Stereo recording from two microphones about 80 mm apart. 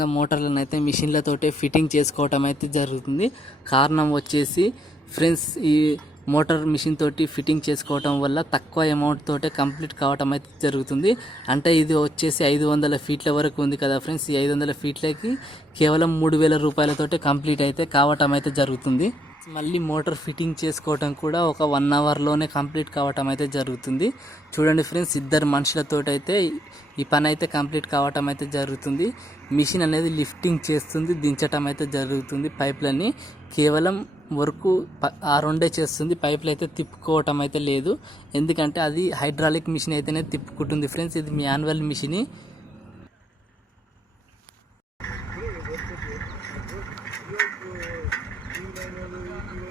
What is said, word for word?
మోటార్లను అయితే మిషన్లతోటే ఫిట్టింగ్ చేసుకోవటం అయితే జరుగుతుంది. కారణం వచ్చేసి ఫ్రెండ్స్, ఈ మోటార్ మిషన్ తోటి ఫిట్టింగ్ చేసుకోవటం వల్ల తక్కువ అమౌంట్ తోటే కంప్లీట్ కావటం అయితే జరుగుతుంది. అంటే ఇది వచ్చేసి ఐదు వందల ఫీట్ల వరకు ఉంది కదా ఫ్రెండ్స్. ఈ ఐదు వందల ఫీట్లకి కేవలం మూడు వేల రూపాయలతోటే కంప్లీట్ అయితే కావటం అయితే జరుగుతుంది. మళ్ళీ మోటార్ ఫిట్టింగ్ చేసుకోవటం కూడా ఒక వన్ అవర్లోనే కంప్లీట్ కావటం అయితే జరుగుతుంది. చూడండి ఫ్రెండ్స్, ఇద్దరు మనుషులతో అయితే ఈ పని అయితే కంప్లీట్ కావటం అయితే జరుగుతుంది. మిషన్ అనేది లిఫ్టింగ్ చేస్తుంది, దించటం అయితే జరుగుతుంది. పైపులని కేవలం వర్క్ ఆ రెండే చేస్తుంది, పైపులు అయితే తిప్పుకోవటం అయితే లేదు. ఎందుకంటే అది హైడ్రాలిక్ మిషన్ అయితేనే తిప్పుకుంటుంది ఫ్రెండ్స్. ఇది మాన్యువల్ మిషన్.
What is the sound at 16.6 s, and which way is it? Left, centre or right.
Speech, left.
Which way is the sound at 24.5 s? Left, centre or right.
Left.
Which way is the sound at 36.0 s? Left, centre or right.
Left.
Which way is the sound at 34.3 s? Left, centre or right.
Left.